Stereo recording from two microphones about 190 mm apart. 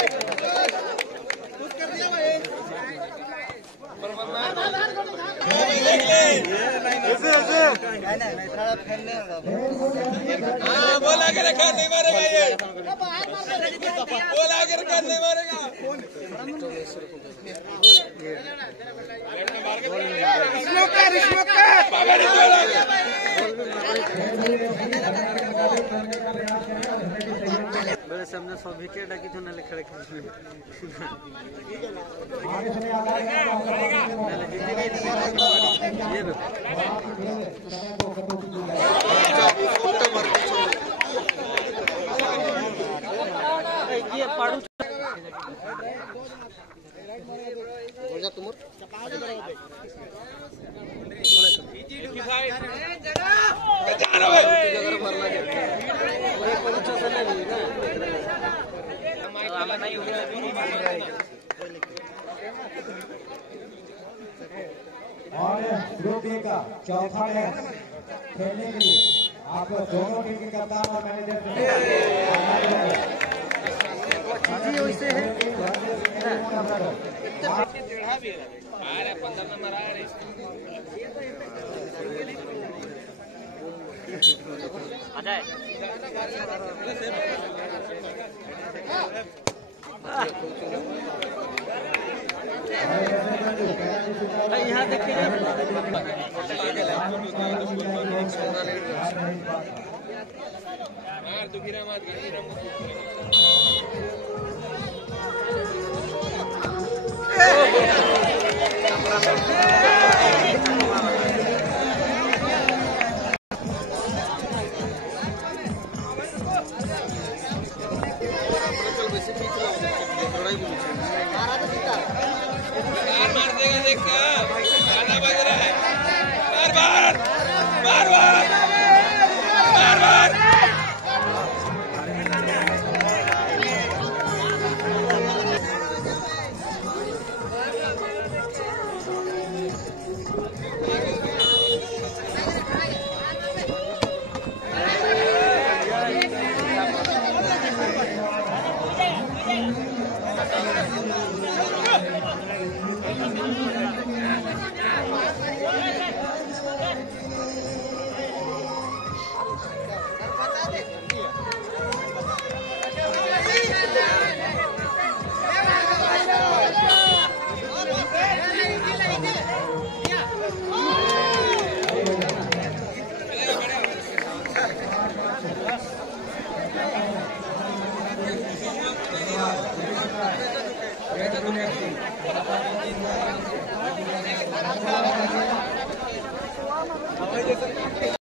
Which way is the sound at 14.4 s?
40° left (ahead or behind).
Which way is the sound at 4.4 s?
15° left (ahead or behind).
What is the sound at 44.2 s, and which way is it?
Speech, 10° right (ahead or behind).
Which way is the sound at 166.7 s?
45° right (ahead or behind).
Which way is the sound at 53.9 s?
35° left (ahead or behind).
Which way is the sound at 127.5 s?
55° left (ahead or behind).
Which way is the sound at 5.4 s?
40° left (ahead or behind).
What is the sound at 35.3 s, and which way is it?
A man's voice, 35° left (ahead or behind).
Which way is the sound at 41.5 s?
45° left (ahead or behind).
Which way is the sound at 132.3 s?
60° left (ahead or behind).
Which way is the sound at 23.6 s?
50° left (ahead or behind).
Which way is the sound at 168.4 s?
60° left (ahead or behind).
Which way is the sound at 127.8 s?
40° left (ahead or behind).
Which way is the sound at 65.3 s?
40° left (ahead or behind).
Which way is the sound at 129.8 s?
40° left (ahead or behind).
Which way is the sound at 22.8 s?
60° left (ahead or behind).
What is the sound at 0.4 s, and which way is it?
Run, 55° left (ahead or behind).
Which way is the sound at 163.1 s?
60° left (ahead or behind).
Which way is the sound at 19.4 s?
40° left (ahead or behind).